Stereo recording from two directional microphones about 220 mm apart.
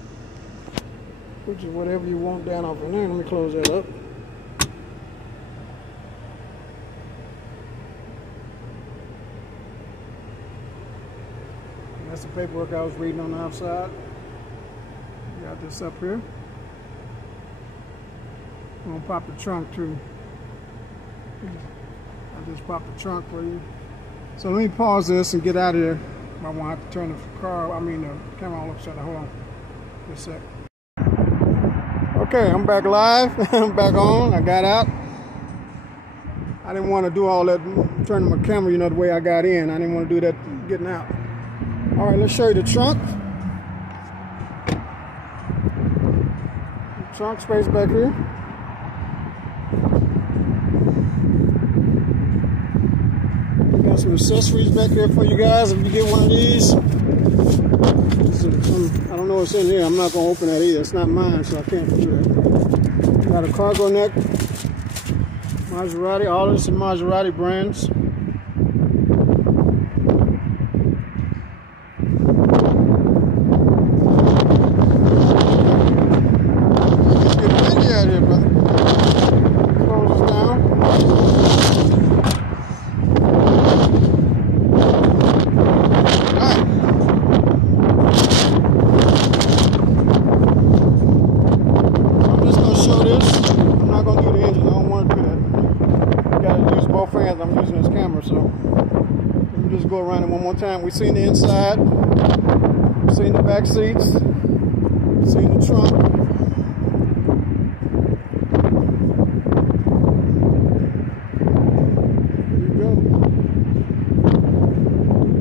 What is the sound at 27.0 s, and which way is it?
Speech, 5° left (ahead or behind).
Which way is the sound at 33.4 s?
10° left (ahead or behind).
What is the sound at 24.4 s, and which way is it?
Speech, 15° left (ahead or behind).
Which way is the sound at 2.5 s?
30° left (ahead or behind).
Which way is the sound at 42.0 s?
10° left (ahead or behind).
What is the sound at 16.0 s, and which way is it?
Speech, 15° left (ahead or behind).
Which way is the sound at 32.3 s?
5° right (ahead or behind).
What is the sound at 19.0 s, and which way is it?
Speech, 10° left (ahead or behind).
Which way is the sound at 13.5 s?
10° left (ahead or behind).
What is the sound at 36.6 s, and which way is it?
Speech, centre (ahead or behind).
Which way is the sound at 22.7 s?
15° left (ahead or behind).